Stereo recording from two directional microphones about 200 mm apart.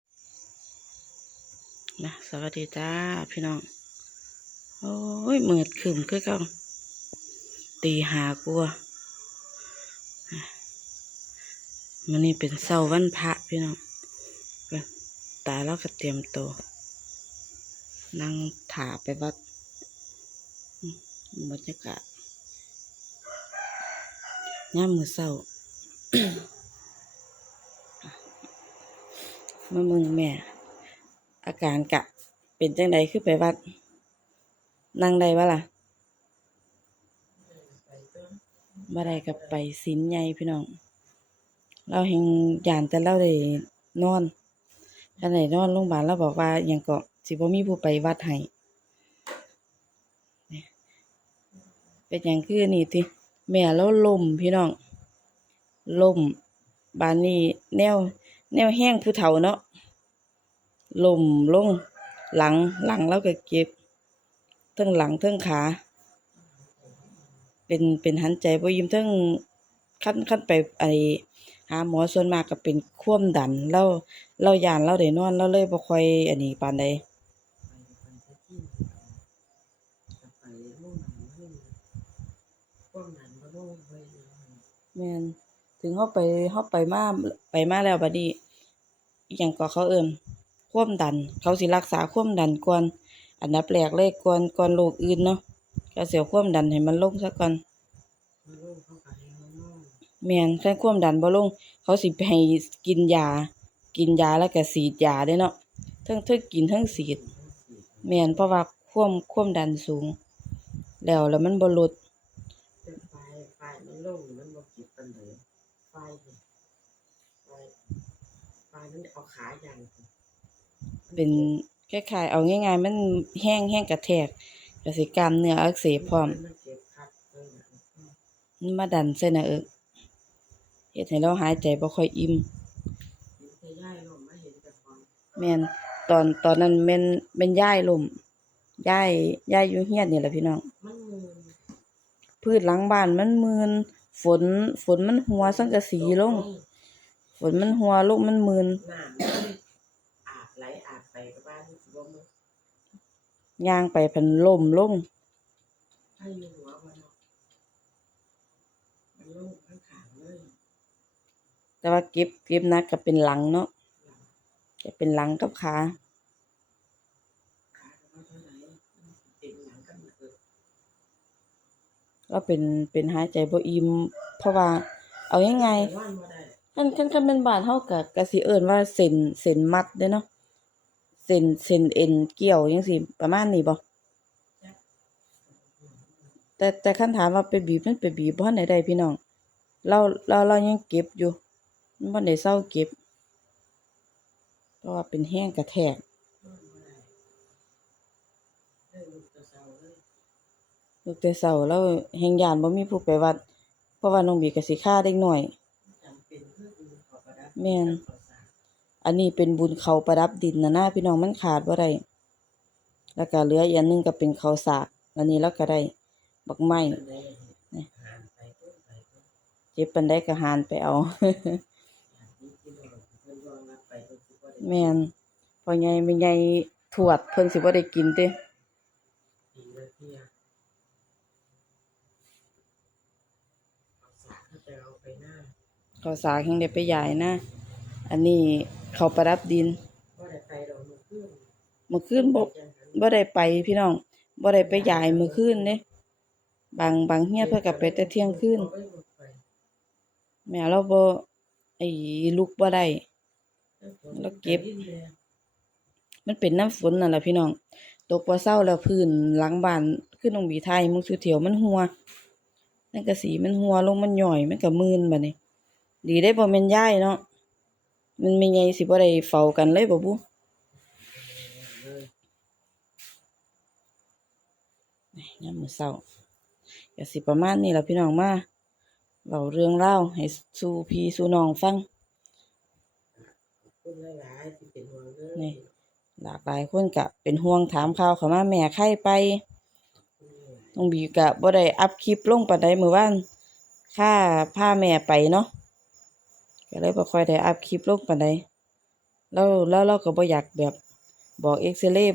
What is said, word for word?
นะสวัสดีจ้าพี่น้องโอ้ยมืดขึ้นคือเก่าตีหากลัวมันนี่เป็นเสาร์วันพระพี่น้องตาแล้วก็เตรียมตัวนั่งถาไปวัดบรรยากาศย่ามมือเศร้า เมื่อมึงแม่อาการกะเป็นจังใดขึ้นไปวัดนั่งได้ปะล่ะบ่ได้กับไปศีลใหญ่พี่น้องเราเห็นยานแต่เราได้นอนขณะนอนโรงพยาบาลเราบอกว่ายังก็สิบ่มีผู้ไปวัดให้เป็นอย่างคือนี่ที่แม่เราล้มพี่น้องล้มบ้านนี้แนวแนวแห้งผู้เฒ่าเนาะล้มลงหลังหลังแล้วก็เก็บทั้งหลังทั้งขาเป็นเป็นหันใจบ่ยิ้มทั้งขั้นขั้นไปไอหาหมอส่วนมากก็เป็นความดันเราเราย่านเราได้นอนเราเลยบ่ค่อยอันนี้ปานใดแม่นถึงเฮาไปเฮาไปมาไปมาแล้วบัดนี้อีหยังก็เขาเอิ้นความดันเขาสิรักษาความดันก่อนอันดับแรกเลยก่อนก่อนโรคอื่นเนาะก็เสียความดันให้มันลงซะก่อนแม่นคันความดันบ่ลงเขาสิให้กินยากินยาแล้วก็ฉีดยาเด้เนาะทั้งทั้งกินทั้งฉีดแม่นเพราะว่าความความดันสูงแล้วแล้วมันบ่ลดไฟไฟมันลงมันบ่กินปานใดไฟไฟไฟมันเอาขาอย่างเป็นคล้ายๆเอาง่ายๆมันแห้งแห้งกระแทกก็สิกล้ามเนื้ออักเสบพร้อมมันมาดันใส่หน้าอกเฮ็ดให้เราหายใจบ่ค่อยอิ่มแม่นตอนตอนนั้นแม่นแม่นย้ายล้มย้ายย้ายอยู่เฮียนนี่แหละพี่น้องพืชหลังบ้านมันมืนฝนฝนมันหัวสังกะสีลงฝนมันหัวลงมันมืนอาบไหลอาบไปกับบ้านสิบ่มื้อย่างไปเพิ่นล้มลงให้อยู่หัวบ่เนาะมันลงข้างข้างเลยแต่ว่าเก็บเก็บนักก็เป็นหลังเนาะจะเป็นหลังกับขา ก็เป็นเป็นหายใจบ่อิ่มเพราะว่าเอายังไงคันคันคันเป็นบ้านเฮาก็ก็สิเอิ้นว่าเส้นเส้นมัดเด้เนาะเส้นเส้นเอ็นเกี่ยวจังซี่ประมาณนี้บ่แต่แต่คันถามว่าไปบีบมันไปบีบบ่ทันได้ได้พี่น้องเราเราเรายังเก็บอยู่มันบ่ได้เซาเก็บเพราะว่าเป็นแห้งกระแทกลูกแต่เช้าแล้วแฮงย้านบ่มีผู้ไปวัดเพราะว่าน้องบีก็สิฆ่าเด็กน้อยแม่นอันนี้เป็นบุญเขาประดับดินน่ะนะพี่น้องมันขาดบ่ได้แล้วก็เหลืออีกอันนึงก็เป็นข้าวสากอันนี้เราก็ได้บักไม้เจ็บปานใดก็หานไปเอาแม่นพ่อใหญ่แม่ใหญ่ทวดเพิ่นสิบ่ได้กินติข้าวสากแห่งได้ไปยายนะอันนี้เขาประดับดินบ่ได้ไปดอกมื้อคืนมื้อคืนบ่บ่ได้ไปพี่น้องบ่ได้ไปยายมื้อคืนเด้บางบางเฮียเพิ่นก็ไปแต่เที่ยงคืนแม่เราบ่ไอ้ลุกบ่ได้แล้วเก็บมันเป็นน้ำฝนนั่นล่ะพี่น้องตกบ่เซาแล้วพื้นหลังบ้านคือน้องบีไทยมึงสุเถียวมันหัวนั่นก็สีมันหัวลงมันย่อยมันก็มึนบัดนี้ดีได้บ่แม่นยายเนาะมันมีไงสิบ่ได้เฝ้ากันเลยบ่บุยามมื้อเช้าก็สิประมาณนี้ล่ะพี่น้องมาเว้าเรื่องราวให้สู่พี่สู่น้องฟังคนหลายๆที่เป็นห่วงเด้อนี่หลากหลายคนก็เป็นห่วงถามข่าวเข้ามาแม่ไข้ไปน้องบีก็บ่ได้อัพคลิปลงปานใดมื้อวานค่าพาแม่ไปเนาะก็เลยบ่ค่อยได้อัพคลิปลงปานใดแล้วแล้วเราก็บ่อยากแบบบอกเอ็กซเรย์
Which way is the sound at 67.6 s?
5° right (ahead or behind).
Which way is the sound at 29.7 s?
10° right (ahead or behind).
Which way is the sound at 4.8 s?
10° left (ahead or behind).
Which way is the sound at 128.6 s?
Centre (ahead or behind).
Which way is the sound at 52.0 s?
5° right (ahead or behind).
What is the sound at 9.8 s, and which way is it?
Cricket, 5° right (ahead or behind).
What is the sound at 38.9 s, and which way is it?
Speech, 5° right (ahead or behind).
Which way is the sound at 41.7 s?
5° right (ahead or behind).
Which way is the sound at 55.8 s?
5° right (ahead or behind).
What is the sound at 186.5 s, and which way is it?
Speech, 20° left (ahead or behind).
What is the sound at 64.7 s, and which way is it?
Speech, 5° right (ahead or behind).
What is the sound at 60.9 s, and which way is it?
Speech, 5° right (ahead or behind).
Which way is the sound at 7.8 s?
5° right (ahead or behind).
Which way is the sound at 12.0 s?
5° right (ahead or behind).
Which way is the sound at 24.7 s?
20° right (ahead or behind).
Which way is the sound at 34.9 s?
10° right (ahead or behind).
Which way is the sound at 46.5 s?
10° right (ahead or behind).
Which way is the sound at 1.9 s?
Centre (ahead or behind).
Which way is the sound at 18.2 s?
5° right (ahead or behind).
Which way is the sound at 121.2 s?
Centre (ahead or behind).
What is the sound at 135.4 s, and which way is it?
Speech, 5° left (ahead or behind).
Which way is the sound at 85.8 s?
20° right (ahead or behind).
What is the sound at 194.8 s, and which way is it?
Speech, 25° left (ahead or behind).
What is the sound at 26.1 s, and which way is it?
Cough, 15° right (ahead or behind).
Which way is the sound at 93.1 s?
Centre (ahead or behind).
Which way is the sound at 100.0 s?
5° right (ahead or behind).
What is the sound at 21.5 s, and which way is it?
Speech, 10° right (ahead or behind).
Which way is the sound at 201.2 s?
20° left (ahead or behind).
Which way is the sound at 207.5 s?
20° left (ahead or behind).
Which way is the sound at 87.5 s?
Centre (ahead or behind).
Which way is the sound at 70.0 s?
5° right (ahead or behind).